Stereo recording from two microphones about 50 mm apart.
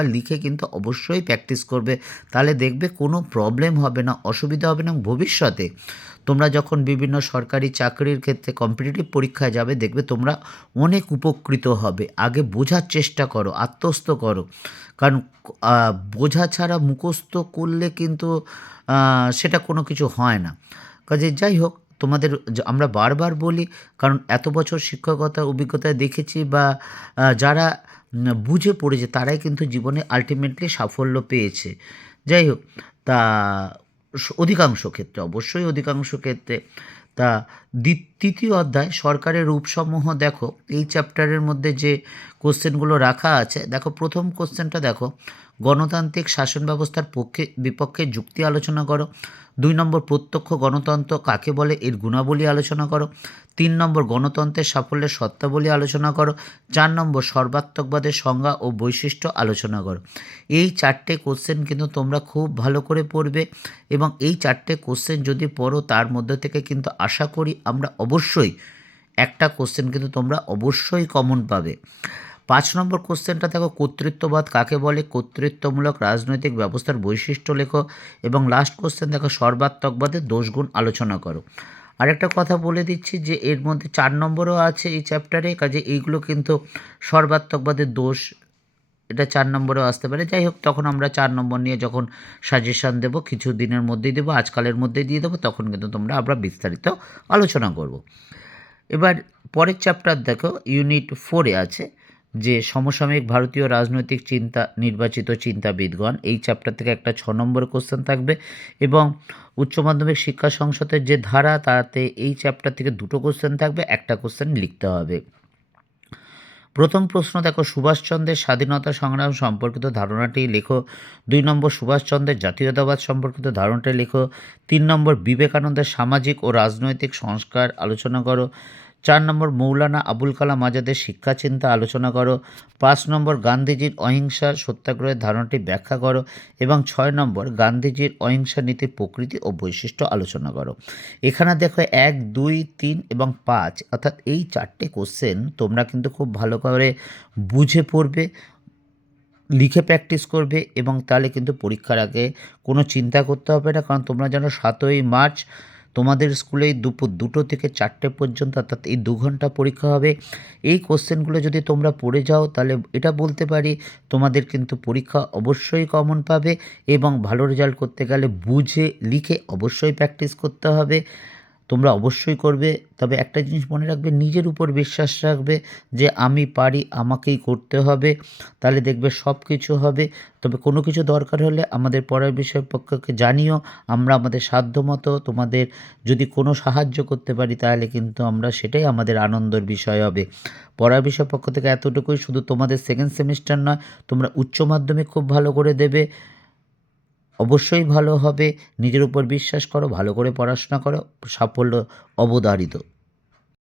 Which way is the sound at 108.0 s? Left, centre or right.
Right.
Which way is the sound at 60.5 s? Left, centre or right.
Centre.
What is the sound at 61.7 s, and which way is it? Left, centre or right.
Speech, centre.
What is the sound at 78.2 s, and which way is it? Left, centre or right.
Speech, right.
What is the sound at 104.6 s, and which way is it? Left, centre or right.
Speech, right.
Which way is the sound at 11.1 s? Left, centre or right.
Right.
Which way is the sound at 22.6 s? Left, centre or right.
Centre.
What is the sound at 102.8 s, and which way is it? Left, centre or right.
A man's voice, right.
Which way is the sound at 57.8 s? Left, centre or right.
Centre.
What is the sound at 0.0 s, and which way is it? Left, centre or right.
Speech, right.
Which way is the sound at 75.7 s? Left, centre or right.
Right.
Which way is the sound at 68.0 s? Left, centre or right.
Right.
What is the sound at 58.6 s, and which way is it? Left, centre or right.
Speech, right.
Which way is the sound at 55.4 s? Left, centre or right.
Right.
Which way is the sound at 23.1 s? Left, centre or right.
Right.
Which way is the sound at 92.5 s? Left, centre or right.
Right.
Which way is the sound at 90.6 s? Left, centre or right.
Right.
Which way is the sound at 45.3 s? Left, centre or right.
Right.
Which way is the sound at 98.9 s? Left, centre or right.
Right.